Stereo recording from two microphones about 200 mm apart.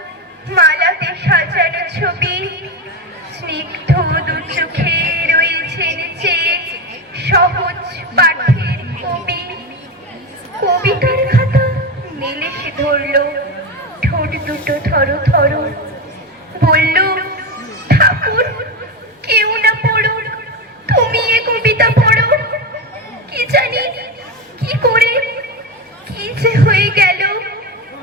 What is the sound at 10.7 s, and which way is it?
Music, 55° right (ahead or behind).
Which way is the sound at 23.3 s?
55° right (ahead or behind).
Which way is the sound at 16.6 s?
50° right (ahead or behind).